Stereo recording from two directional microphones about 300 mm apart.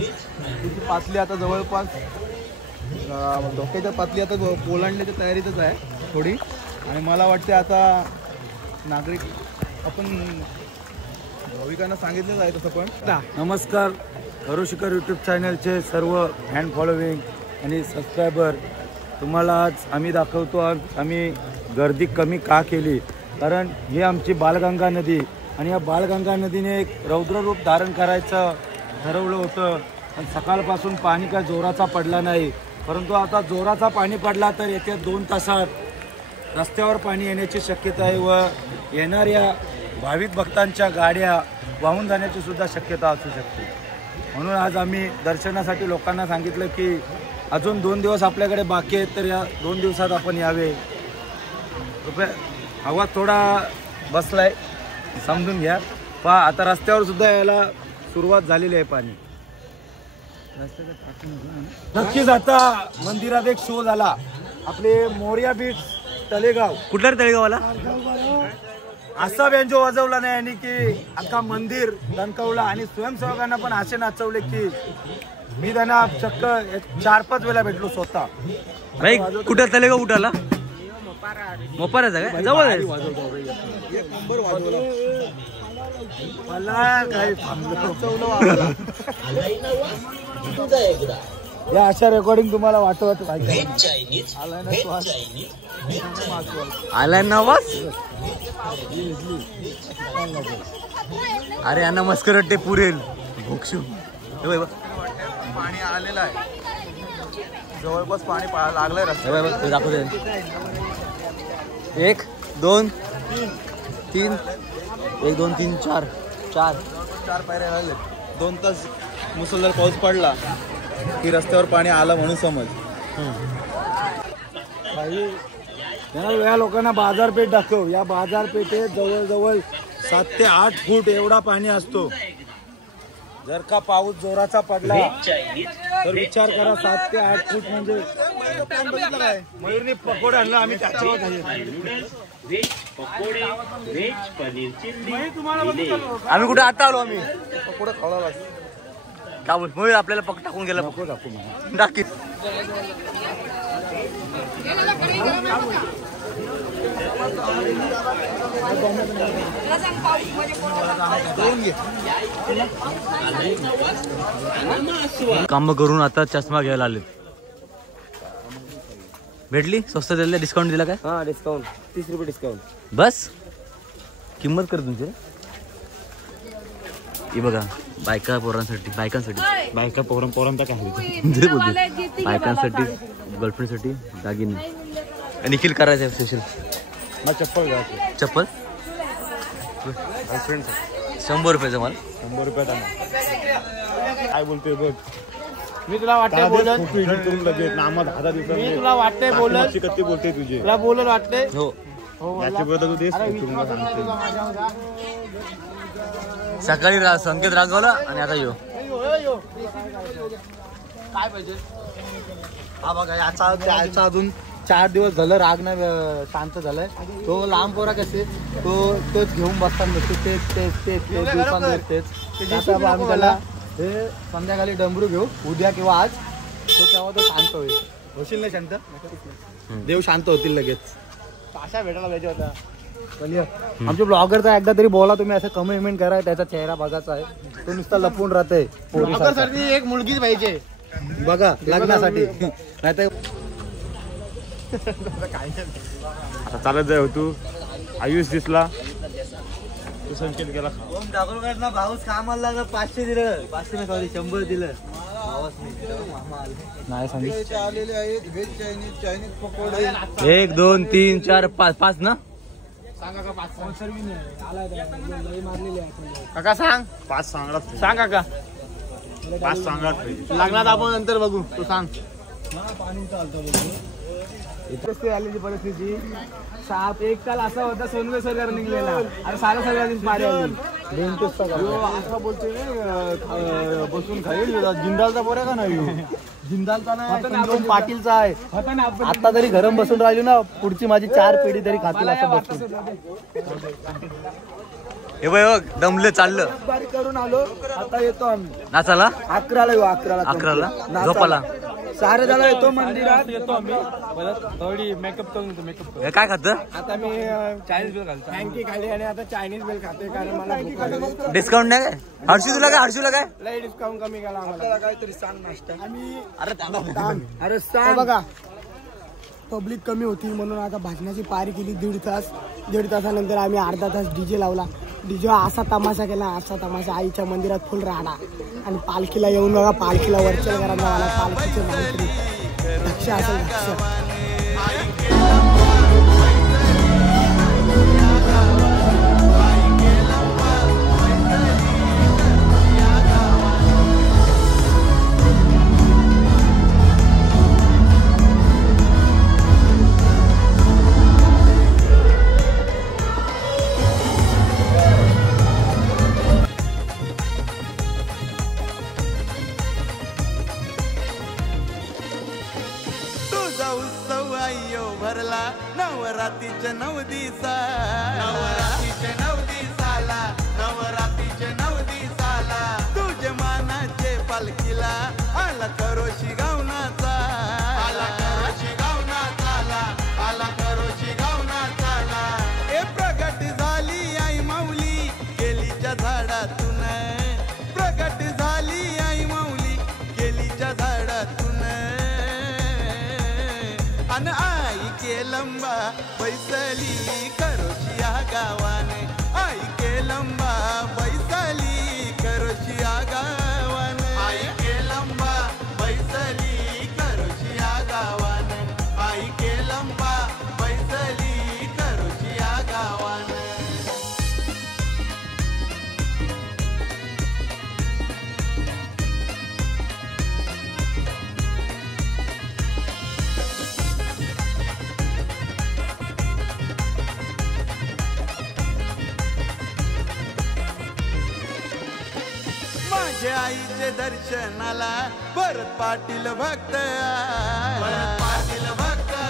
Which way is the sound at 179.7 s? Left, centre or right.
Centre.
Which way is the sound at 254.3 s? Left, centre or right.
Centre.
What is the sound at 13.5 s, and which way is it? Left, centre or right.
Speech, centre.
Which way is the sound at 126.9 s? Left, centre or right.
Centre.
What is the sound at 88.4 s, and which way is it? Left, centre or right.
A man's voice, centre.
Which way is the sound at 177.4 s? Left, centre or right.
Centre.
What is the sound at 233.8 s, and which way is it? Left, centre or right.
Speech, centre.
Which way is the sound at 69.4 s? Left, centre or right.
Centre.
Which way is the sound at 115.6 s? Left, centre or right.
Centre.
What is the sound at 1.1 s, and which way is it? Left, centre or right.
Speech, centre.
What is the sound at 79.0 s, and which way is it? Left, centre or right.
A man's voice, centre.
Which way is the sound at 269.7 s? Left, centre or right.
Centre.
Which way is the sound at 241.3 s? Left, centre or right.
Right.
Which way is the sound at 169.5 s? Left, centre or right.
Centre.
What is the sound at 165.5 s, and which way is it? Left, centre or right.
Speech, centre.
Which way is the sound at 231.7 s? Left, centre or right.
Right.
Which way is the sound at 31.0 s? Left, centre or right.
Centre.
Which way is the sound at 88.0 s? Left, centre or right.
Centre.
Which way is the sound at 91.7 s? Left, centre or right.
Right.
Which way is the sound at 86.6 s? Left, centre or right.
Centre.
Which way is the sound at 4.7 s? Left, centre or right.
Right.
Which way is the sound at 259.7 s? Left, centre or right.
Centre.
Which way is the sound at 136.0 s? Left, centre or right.
Left.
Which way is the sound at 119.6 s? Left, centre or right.
Centre.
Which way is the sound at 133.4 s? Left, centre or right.
Centre.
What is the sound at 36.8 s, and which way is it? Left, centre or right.
A man's voice, centre.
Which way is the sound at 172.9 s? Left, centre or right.
Centre.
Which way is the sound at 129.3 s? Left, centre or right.
Left.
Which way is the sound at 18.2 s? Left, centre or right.
Centre.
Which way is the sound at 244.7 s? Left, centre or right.
Centre.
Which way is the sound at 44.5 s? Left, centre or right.
Centre.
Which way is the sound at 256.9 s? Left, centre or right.
Centre.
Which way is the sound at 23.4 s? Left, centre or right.
Centre.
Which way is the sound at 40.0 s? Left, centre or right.
Centre.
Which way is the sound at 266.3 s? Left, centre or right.
Centre.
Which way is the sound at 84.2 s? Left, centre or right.
Left.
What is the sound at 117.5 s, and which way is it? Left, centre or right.
Speech, centre.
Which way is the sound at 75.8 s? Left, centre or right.
Centre.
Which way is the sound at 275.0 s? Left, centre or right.
Centre.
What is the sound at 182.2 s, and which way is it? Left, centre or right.
Speech, centre.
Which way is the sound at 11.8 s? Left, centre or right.
Right.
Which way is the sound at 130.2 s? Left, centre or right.
Centre.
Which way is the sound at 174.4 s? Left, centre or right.
Centre.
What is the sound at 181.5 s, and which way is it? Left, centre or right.
Speech, right.